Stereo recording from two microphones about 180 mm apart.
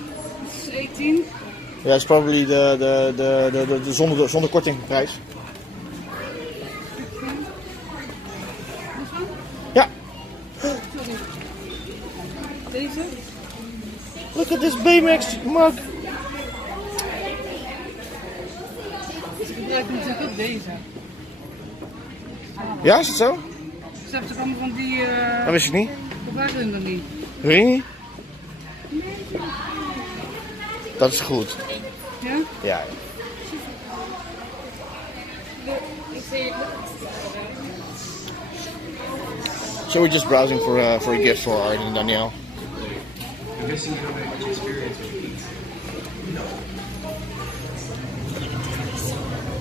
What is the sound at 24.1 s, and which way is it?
Speech, 65° right (ahead or behind).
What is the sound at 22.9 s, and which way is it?
A man's voice, 20° left (ahead or behind).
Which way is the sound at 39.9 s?
25° left (ahead or behind).